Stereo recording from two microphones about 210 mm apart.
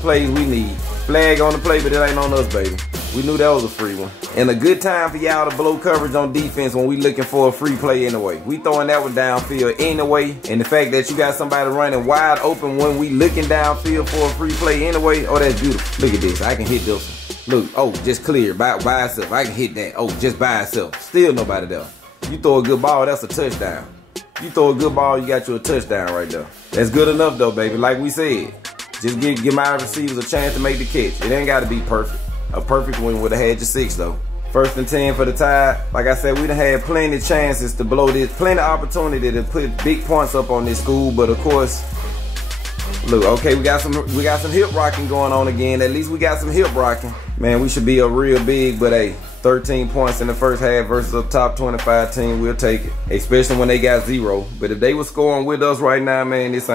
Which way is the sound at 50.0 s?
Centre (ahead or behind).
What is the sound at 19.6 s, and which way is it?
A man's voice, 15° left (ahead or behind).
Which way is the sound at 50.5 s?
10° left (ahead or behind).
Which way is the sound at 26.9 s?
10° left (ahead or behind).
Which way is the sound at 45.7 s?
15° left (ahead or behind).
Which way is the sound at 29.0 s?
Centre (ahead or behind).